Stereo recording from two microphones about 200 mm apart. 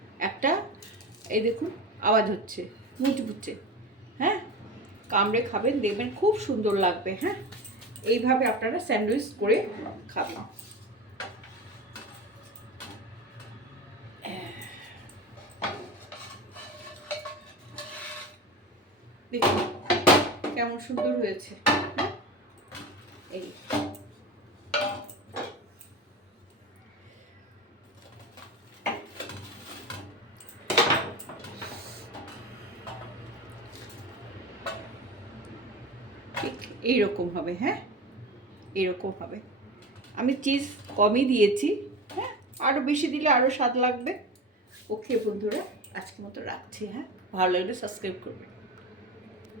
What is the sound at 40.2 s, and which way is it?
Speech, 40° right (ahead or behind).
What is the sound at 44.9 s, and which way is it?
Speech, 50° right (ahead or behind).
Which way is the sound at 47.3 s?
40° right (ahead or behind).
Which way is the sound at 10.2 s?
45° right (ahead or behind).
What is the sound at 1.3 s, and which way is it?
A woman's voice, 45° right (ahead or behind).